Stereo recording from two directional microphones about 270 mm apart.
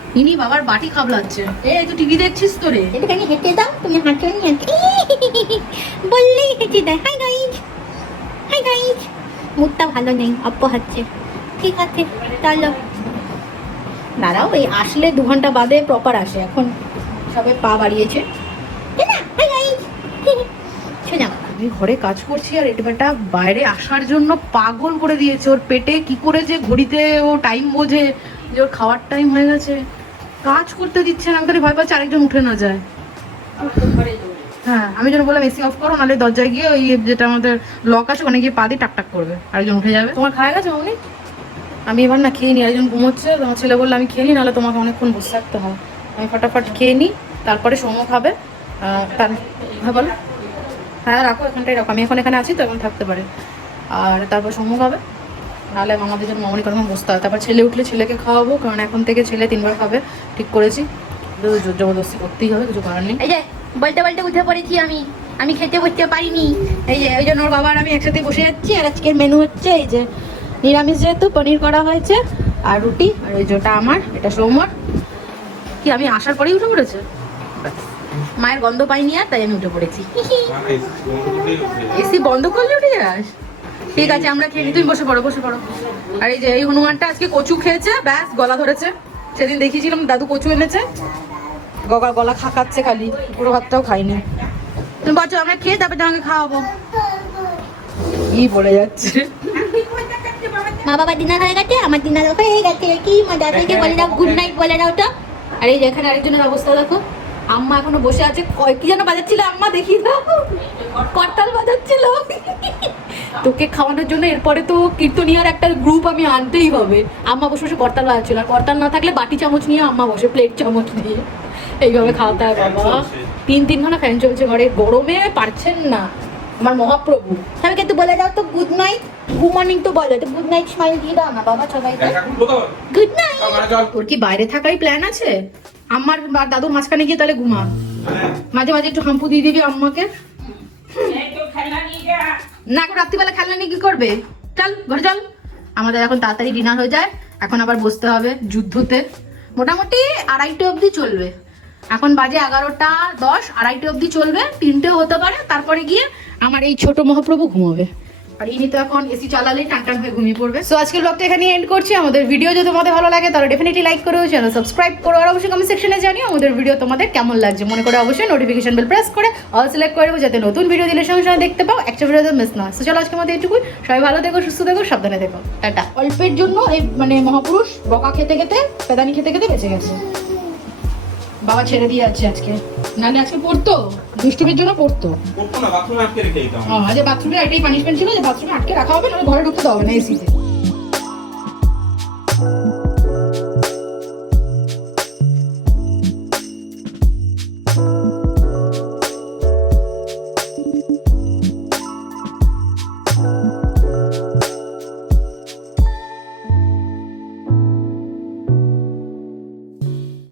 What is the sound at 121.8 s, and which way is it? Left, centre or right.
A woman's voice, centre.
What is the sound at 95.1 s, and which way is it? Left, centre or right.
A woman's voice, centre.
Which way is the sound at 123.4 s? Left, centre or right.
Centre.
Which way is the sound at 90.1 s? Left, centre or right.
Centre.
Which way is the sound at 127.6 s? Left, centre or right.
Centre.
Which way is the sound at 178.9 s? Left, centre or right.
Right.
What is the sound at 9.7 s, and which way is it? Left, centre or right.
A woman's voice, centre.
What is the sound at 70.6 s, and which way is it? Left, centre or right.
A woman's voice, centre.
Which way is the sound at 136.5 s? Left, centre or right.
Centre.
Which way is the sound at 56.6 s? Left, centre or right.
Centre.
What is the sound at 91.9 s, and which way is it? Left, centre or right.
A woman's voice, centre.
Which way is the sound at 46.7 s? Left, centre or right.
Centre.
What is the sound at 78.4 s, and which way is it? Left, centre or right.
A woman's voice, centre.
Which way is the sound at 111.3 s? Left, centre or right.
Centre.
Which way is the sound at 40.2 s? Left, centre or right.
Centre.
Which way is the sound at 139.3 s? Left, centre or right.
Centre.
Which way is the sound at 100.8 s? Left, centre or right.
Centre.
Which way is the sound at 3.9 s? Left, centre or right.
Centre.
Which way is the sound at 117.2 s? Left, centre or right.
Centre.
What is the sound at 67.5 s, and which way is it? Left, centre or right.
A woman's voice, centre.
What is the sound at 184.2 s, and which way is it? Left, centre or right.
A woman's voice, centre.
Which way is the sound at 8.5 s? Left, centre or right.
Centre.